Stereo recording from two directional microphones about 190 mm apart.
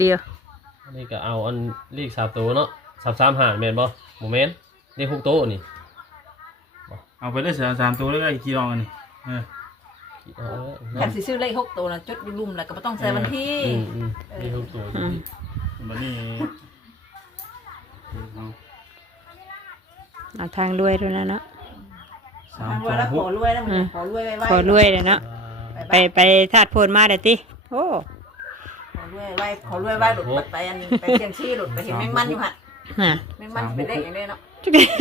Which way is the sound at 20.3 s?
35° right (ahead or behind).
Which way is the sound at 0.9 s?
35° right (ahead or behind).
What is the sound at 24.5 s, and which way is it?
Speech, 35° right (ahead or behind).